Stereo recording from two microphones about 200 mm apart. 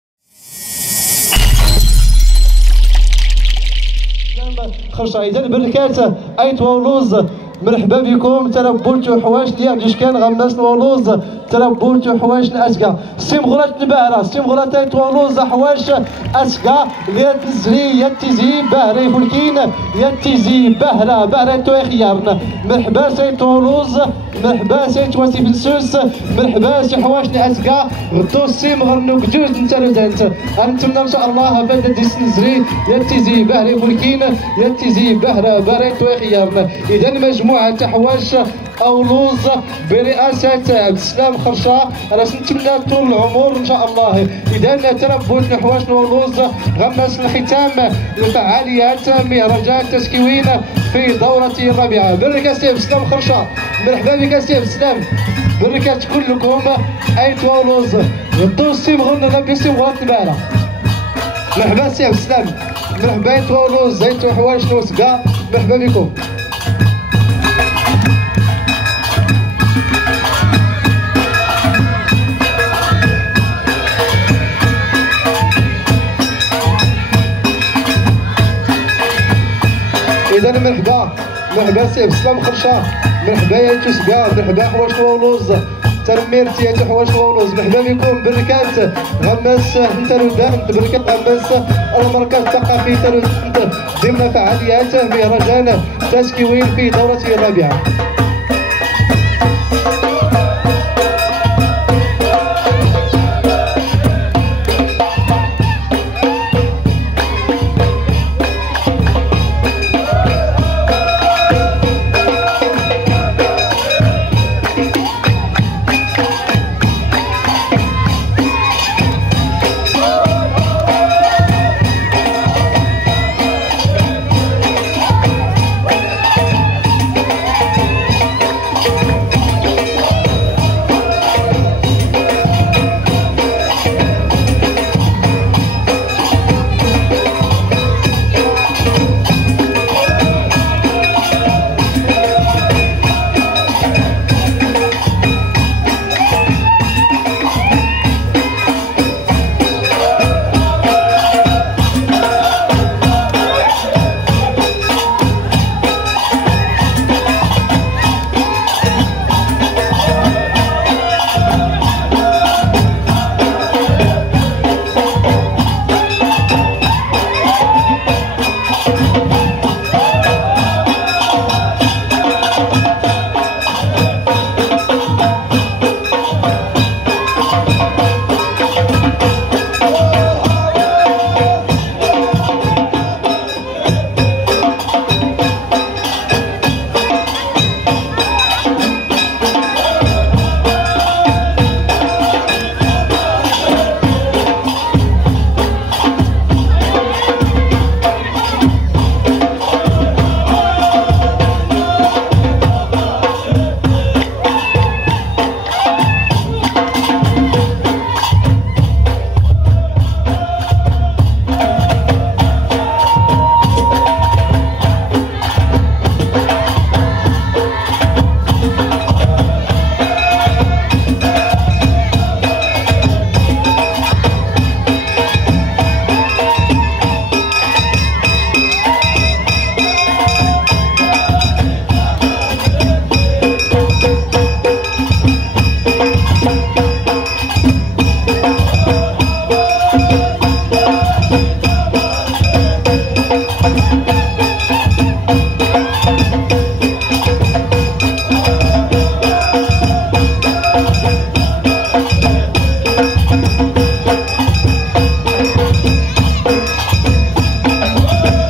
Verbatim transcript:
خرشايدان بركات ايت ولوز مرحبا بكم تربولتو حواش ديال ديشكان غماس ولوز تربولتو حواش اسكا سيمغولات البهره سيمغولات ايت ولوز حواش اسكا غير تزري يا تيزي بهري فولكين يا تيزي بهره بهره تو خيارنا مرحبا سيت ولوز مرحبا سيت واسي فلسوس مرحبا سي حواش اسكا غدو سيمغرنو كجوج نتا ردانت نتمنى ان شاء الله بدا ديس نزري يا تيزي بهري فولكين يا تيزي بهره بهره تو خيارنا اذا مجموعه حواش أولوز برئاسة عبد السلام خرشا راس نتمنى طول العمر ان شاء الله. اذا تربوت حواش أولوز غمس الختام لفعاليات مهرجان تسكوين في دورة الرابعة. بركة سي عبد السلام خرشا مرحبا بك سي عبد السلام بركة كلكم ايت أولوز غدو السيم غنى غنبي سيم غلط البارة. مرحبا سي عبد السلام مرحبا ايت أولوز ايت حواش نوسكا مرحبا بكم. إذا مرحبا مرحبا سي عبد السلام خرشا مرحبا يا توسكا مرحبا حواش ولوز ترميرتي يا حواش ولوز مرحبا بكم بركات غماس ترودان بركات غماس المركز الثقافي ترودان ضمن فعاليات مهرجان تسكوين في دورة الرابعة.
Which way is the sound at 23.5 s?
30° right (ahead or behind).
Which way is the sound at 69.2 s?
Centre (ahead or behind).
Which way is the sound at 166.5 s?
35° right (ahead or behind).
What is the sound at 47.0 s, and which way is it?
Speech, 50° right (ahead or behind).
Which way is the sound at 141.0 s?
50° right (ahead or behind).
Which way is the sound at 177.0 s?
35° right (ahead or behind).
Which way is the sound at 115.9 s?
50° right (ahead or behind).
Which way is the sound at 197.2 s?
35° right (ahead or behind).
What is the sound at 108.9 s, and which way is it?
Music, 50° right (ahead or behind).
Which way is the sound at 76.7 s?
5° right (ahead or behind).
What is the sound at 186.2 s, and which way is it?
Music, 35° right (ahead or behind).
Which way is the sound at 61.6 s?
50° right (ahead or behind).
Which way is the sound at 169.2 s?
35° right (ahead or behind).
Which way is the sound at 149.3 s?
45° right (ahead or behind).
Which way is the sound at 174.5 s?
35° right (ahead or behind).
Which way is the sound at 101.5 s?
25° right (ahead or behind).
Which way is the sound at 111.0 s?
50° right (ahead or behind).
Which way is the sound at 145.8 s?
45° right (ahead or behind).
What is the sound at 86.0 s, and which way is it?
Music, 50° right (ahead or behind).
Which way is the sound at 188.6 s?
35° right (ahead or behind).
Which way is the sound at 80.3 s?
50° right (ahead or behind).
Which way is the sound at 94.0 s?
50° right (ahead or behind).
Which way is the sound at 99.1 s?
25° right (ahead or behind).